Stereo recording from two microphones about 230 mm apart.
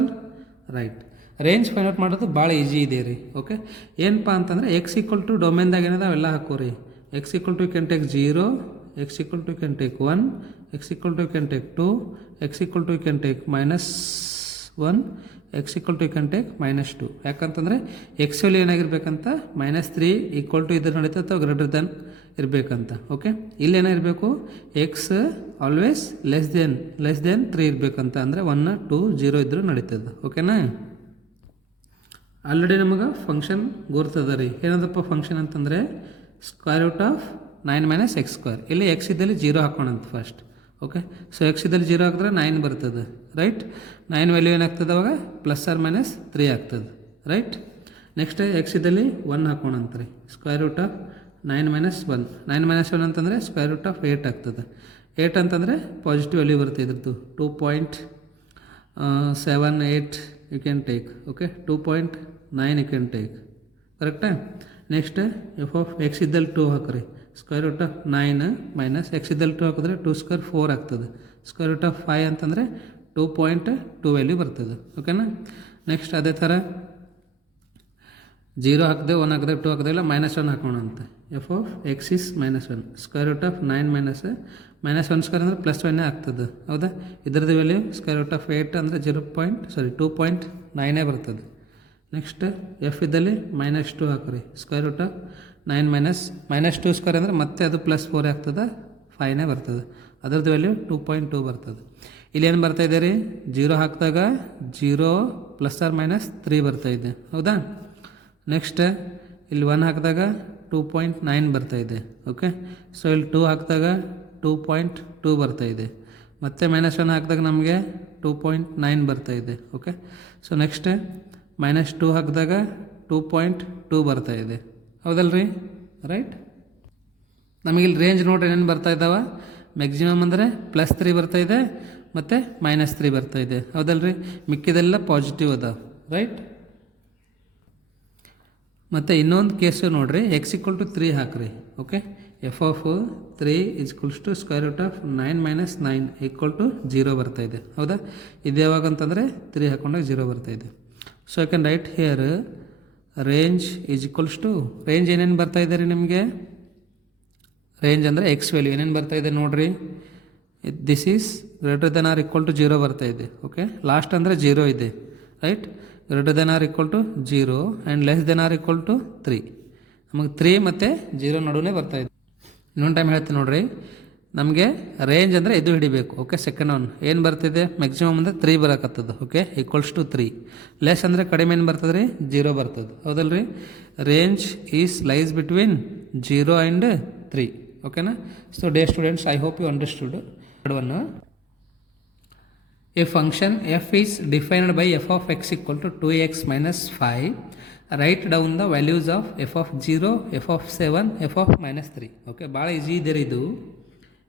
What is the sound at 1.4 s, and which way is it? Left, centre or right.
Speech, right.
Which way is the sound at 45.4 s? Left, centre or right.
Right.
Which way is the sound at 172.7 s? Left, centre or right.
Right.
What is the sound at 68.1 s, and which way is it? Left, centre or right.
Speech, right.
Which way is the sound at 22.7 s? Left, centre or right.
Right.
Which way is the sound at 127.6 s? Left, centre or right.
Right.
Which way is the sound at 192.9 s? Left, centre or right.
Left.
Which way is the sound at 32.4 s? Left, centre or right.
Right.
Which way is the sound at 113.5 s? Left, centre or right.
Right.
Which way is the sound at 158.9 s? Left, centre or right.
Right.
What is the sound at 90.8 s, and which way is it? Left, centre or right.
A man's voice, right.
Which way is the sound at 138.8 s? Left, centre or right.
Right.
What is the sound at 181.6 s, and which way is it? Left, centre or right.
A man's voice, right.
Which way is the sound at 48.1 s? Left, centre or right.
Right.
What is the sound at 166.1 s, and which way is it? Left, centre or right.
A man's voice, right.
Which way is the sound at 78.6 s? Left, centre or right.
Right.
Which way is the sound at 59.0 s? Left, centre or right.
Right.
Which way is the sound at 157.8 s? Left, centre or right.
Right.